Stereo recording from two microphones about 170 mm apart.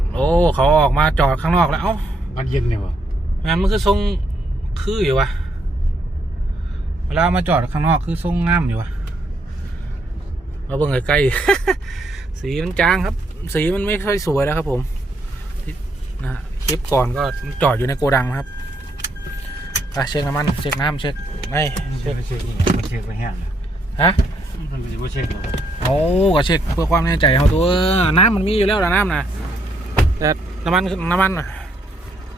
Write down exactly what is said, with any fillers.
โอ้เขาออกมาจอดข้างนอกแล้วเอ้ามันเย็นเนี่ยวะงานมันคือทรงคืออยู่วะเวลามาจอดข้างนอกคือทรงงามอยู่วะมาเบิ่งใกล้ๆ สีมันจางครับสีมันไม่ค่อยสวยแล้วครับผมนะฮะคลิปก่อนก็จอดอยู่ในโกดังครับไปเช็คน้ำมันเช็คน้ำเช็คไม่เช็คเช็คยังไงมันเช็คไปแห้งฮะมันจะว่าเช็คโอ้ก็เช็คเพื่อความแน่ใจเขาตัวน้ำมันมีอยู่แล้วนะน้ำนะแต่น้ำมันน้ำมัน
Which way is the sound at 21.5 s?
15° left (ahead or behind).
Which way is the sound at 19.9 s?
25° left (ahead or behind).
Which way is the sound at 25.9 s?
35° left (ahead or behind).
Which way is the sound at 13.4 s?
10° left (ahead or behind).